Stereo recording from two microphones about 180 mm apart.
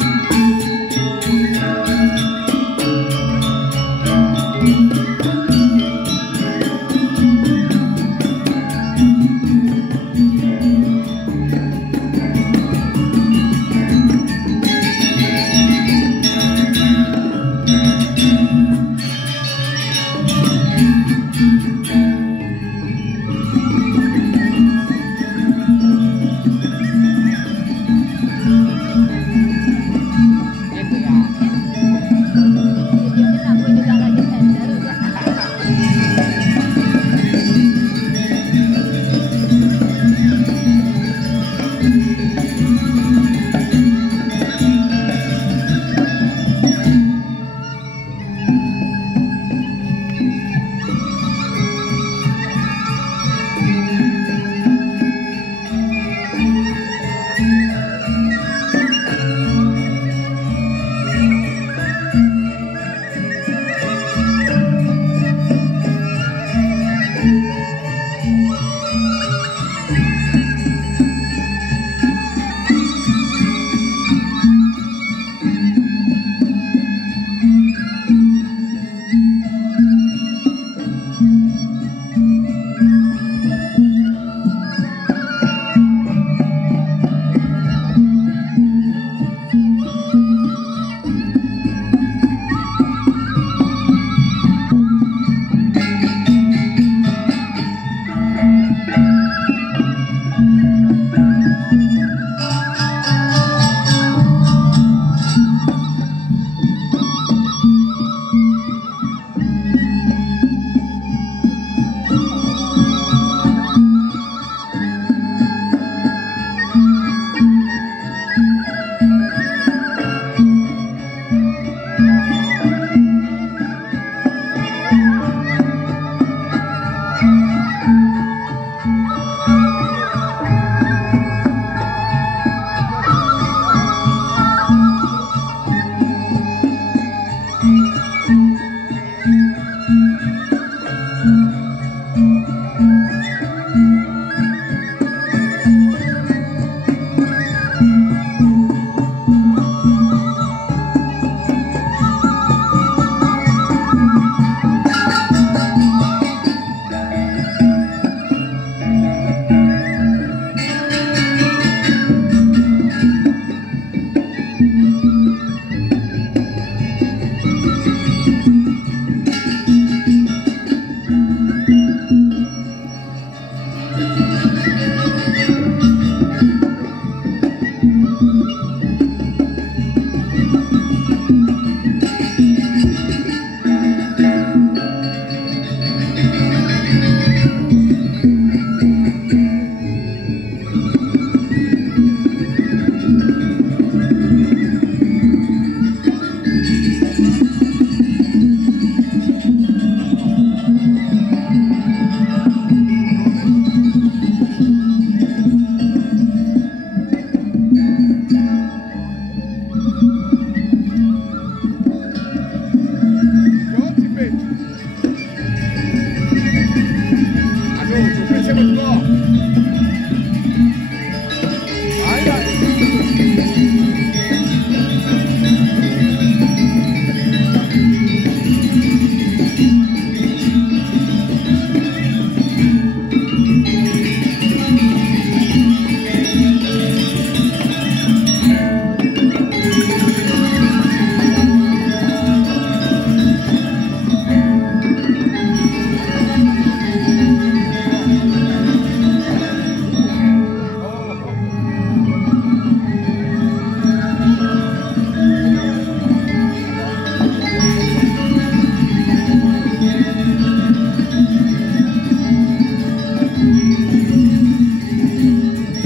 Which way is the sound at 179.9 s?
30° right (ahead or behind).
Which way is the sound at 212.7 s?
45° left (ahead or behind).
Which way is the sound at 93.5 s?
5° left (ahead or behind).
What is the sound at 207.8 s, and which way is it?
Music, 55° left (ahead or behind).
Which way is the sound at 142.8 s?
70° left (ahead or behind).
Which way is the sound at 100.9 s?
10° left (ahead or behind).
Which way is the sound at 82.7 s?
50° left (ahead or behind).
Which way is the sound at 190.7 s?
70° right (ahead or behind).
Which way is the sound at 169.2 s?
35° right (ahead or behind).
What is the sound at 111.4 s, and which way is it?
Music, 25° left (ahead or behind).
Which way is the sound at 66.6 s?
50° left (ahead or behind).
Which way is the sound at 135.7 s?
45° left (ahead or behind).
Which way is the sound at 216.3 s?
50° left (ahead or behind).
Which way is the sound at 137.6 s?
65° left (ahead or behind).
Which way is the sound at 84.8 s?
15° left (ahead or behind).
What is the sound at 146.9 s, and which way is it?
Music, 50° left (ahead or behind).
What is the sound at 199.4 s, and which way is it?
Music, 40° right (ahead or behind).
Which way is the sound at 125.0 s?
10° left (ahead or behind).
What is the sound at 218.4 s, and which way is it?
Music, 60° left (ahead or behind).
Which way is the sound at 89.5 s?
25° right (ahead or behind).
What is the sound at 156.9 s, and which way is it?
Music, 45° right (ahead or behind).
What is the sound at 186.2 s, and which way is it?
Music, 70° right (ahead or behind).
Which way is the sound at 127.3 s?
10° left (ahead or behind).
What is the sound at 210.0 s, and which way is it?
Music, 35° left (ahead or behind).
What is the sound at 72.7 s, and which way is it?
Music, 70° left (ahead or behind).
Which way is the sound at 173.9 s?
30° right (ahead or behind).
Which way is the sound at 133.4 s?
20° left (ahead or behind).